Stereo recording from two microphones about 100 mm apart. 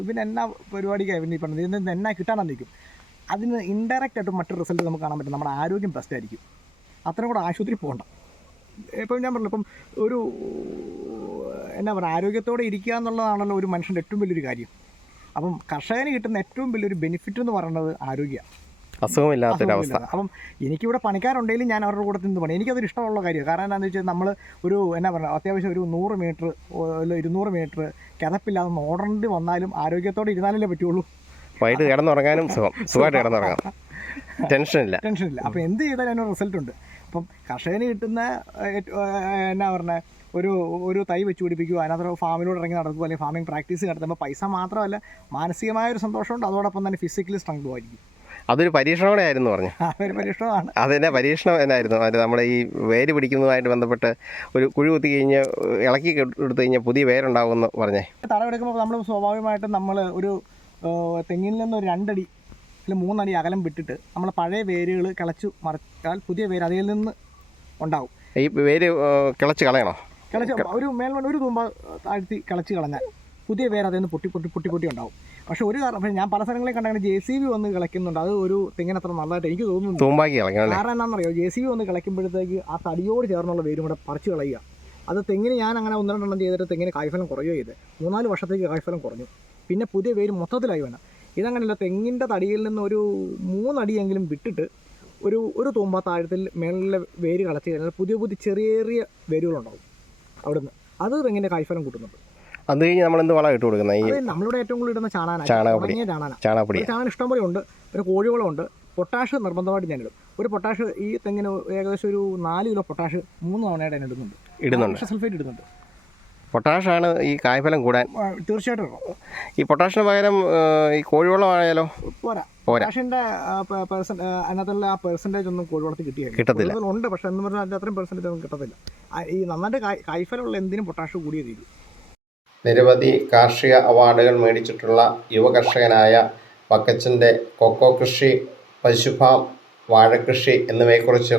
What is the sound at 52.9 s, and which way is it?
Speech, 20° right (ahead or behind).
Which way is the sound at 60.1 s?
25° right (ahead or behind).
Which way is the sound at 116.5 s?
5° right (ahead or behind).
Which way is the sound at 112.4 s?
35° right (ahead or behind).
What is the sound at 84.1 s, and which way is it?
Speech, 25° left (ahead or behind).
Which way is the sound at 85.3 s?
40° left (ahead or behind).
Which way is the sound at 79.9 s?
15° right (ahead or behind).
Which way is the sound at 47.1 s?
5° right (ahead or behind).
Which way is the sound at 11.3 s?
15° right (ahead or behind).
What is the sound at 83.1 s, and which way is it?
Speech, 10° left (ahead or behind).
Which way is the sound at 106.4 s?
5° right (ahead or behind).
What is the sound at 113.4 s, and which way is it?
Speech, 35° right (ahead or behind).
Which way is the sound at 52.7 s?
5° right (ahead or behind).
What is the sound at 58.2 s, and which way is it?
Speech, 5° right (ahead or behind).